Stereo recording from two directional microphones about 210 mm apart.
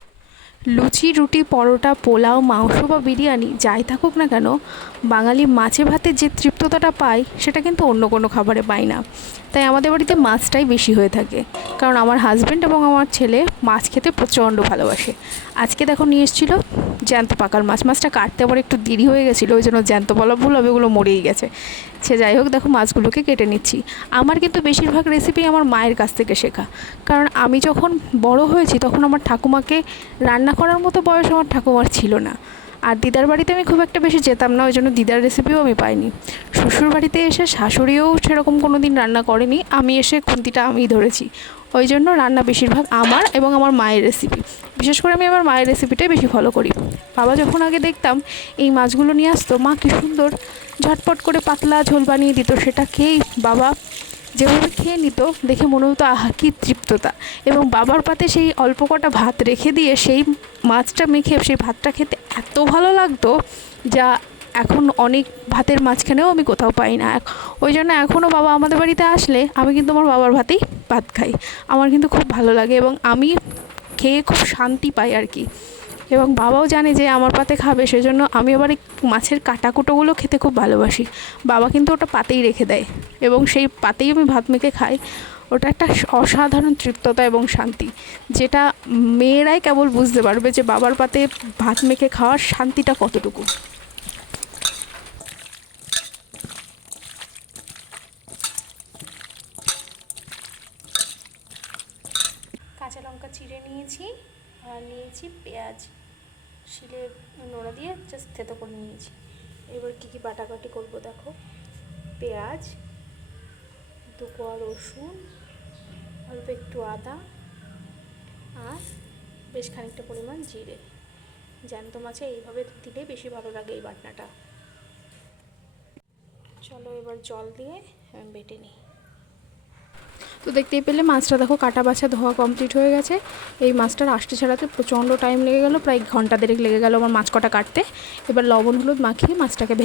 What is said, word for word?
লুচি, রুটি, পরোটা, পোলাও, মাংস বা বিরিয়ানি যাই থাকুক না কেন, বাঙালি মাছে ভাতের যে তৃপ্ততাটা পায় সেটা কিন্তু অন্য কোনো খাবারে পায় না। তাই আমাদের বাড়িতে মাছটাই বেশি হয়ে থাকে, কারণ আমার হাজব্যান্ড এবং আমার ছেলে মাছ খেতে প্রচণ্ড ভালোবাসে। আজকে দেখো নিয়ে এসেছিলো জ্যান্ত পাকাল মাছ। মাছটা কাটতে আমার একটু দেরি হয়ে গেছিলো, ওই জন্য জ্যান্ত বলা ভুল হবে, ওগুলো মরেই গেছে। সে যাই হোক, দেখো মাছগুলোকে কেটে নিচ্ছি। আমার কিন্তু বেশিরভাগ রেসিপি আমার মায়ের কাছ থেকে শেখা, কারণ আমি যখন বড় হয়েছি তখন আমার ঠাকুমাকে রান্না করার মতো বয়স আমার ঠাকুমার ছিল না। আর দিদার বাড়িতে আমি খুব একটা বেশি যেতাম না, ওই জন্য দিদার রেসিপিও আমি পাইনি। শ্বশুর বাড়িতে এসে শাশুড়িও সেরকম কোনো দিন রান্না করেনি, আমি এসে খুন্তিটা আমিই ধরেছি। ওই জন্য রান্না বেশিরভাগ আমার এবং আমার মায়ের রেসিপি। বিশেষ করে আমি আমার মায়ের রেসিপিটাই বেশি ফলো করি। বাবা যখন আগে দেখতাম এই মাছগুলো নিয়ে আসতো, মা কী সুন্দর ঝটপট করে পাতলা ঝোল বানিয়ে দিত, সেটা খেয়েই বাবা যেভাবে খেয়ে নিত দেখে মনে হতো আহা কী তৃপ্ততা। এবং বাবার পাতে সেই অল্প কটা ভাত রেখে দিয়ে সেই মাছটা মেখে সেই ভাতটা খেতে এত ভালো লাগতো, যা এখন অনেক ভাতের মাঝখানেও আমি কোথাও পাই না। ওই জন্য এখনও বাবা আমাদের বাড়িতে আসলে আমি কিন্তু আমার বাবার ভাতেই ভাত খাই। আমার কিন্তু খুব ভালো লাগে এবং আমি খেয়ে খুব শান্তি পাই আর কি। এবং বাবাও জানে যে আমার পাতে খাবে, সেজন্য আমি আবার এই মাছের কাটাকুটোগুলো খেতে খুব ভালোবাসি। বাবা কিন্তু ওটা পাতেই রেখে দেয় এবং সেই পাতেই আমি ভাত মেখে খাই। ওটা একটা অসাধারণ তৃপ্ততা এবং শান্তি, যেটা মেয়েরাই কেবল বুঝতে পারবে যে বাবার পাতে ভাত মেখে খাওয়ার শান্তিটা কতটুকু। কাঁচা লঙ্কা চিড়ে নিয়েছি আর নিয়েছি পেঁয়াজ, শিলে নোড়া দিয়ে জাস্ট থেতো করে নিয়েছি। এবার কী কী বাটাবাটি করবো দেখো, পেঁয়াজ, দু কোয়া রসুন, অল্প একটু আদা আর বেশ খানিকটা পরিমাণ জিরে। জ্যান্ত মাছে এইভাবে দিলে বেশি ভালো লাগে এই বাটনাটা। চলো এবার জল দিয়ে বেটে নিই। তো দেখতেই পেলে মাছটা দেখো কাটা বাছা ধোয়া কমপ্লিট হয়ে গেছে। এই মাছটার আঁশটা ছাড়াতে প্রচণ্ড টাইম লেগে গেল, প্রায় ঘন্টা দেড়েক লেগে গেল আমার মাছ কটা কাটতে। এবার লবণ হলুদ মাখিয়ে মাছটাকে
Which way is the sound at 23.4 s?
55° left (ahead or behind).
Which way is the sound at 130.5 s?
45° left (ahead or behind).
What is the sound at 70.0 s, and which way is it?
Speech, 55° left (ahead or behind).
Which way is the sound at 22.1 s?
55° left (ahead or behind).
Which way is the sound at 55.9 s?
55° left (ahead or behind).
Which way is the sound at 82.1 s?
55° left (ahead or behind).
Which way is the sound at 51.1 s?
50° left (ahead or behind).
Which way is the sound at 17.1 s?
55° left (ahead or behind).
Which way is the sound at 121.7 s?
5° right (ahead or behind).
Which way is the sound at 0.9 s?
55° left (ahead or behind).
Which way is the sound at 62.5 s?
55° left (ahead or behind).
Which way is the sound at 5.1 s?
55° left (ahead or behind).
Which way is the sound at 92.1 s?
50° left (ahead or behind).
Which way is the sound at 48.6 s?
55° left (ahead or behind).